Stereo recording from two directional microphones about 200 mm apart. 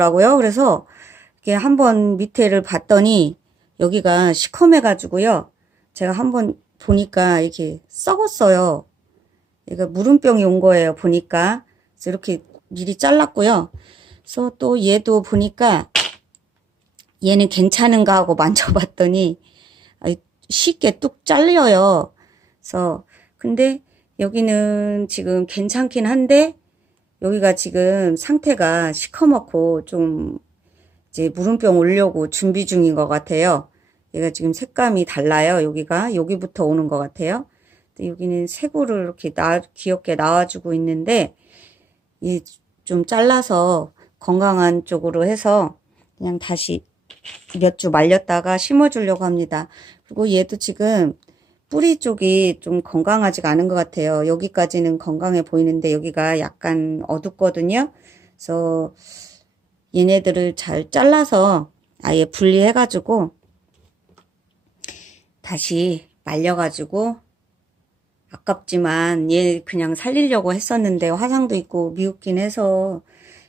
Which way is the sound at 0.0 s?
15° right (ahead or behind).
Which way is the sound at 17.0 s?
20° right (ahead or behind).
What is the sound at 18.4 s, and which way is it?
Speech, 15° right (ahead or behind).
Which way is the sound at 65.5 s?
5° left (ahead or behind).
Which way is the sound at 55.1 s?
15° right (ahead or behind).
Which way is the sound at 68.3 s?
5° right (ahead or behind).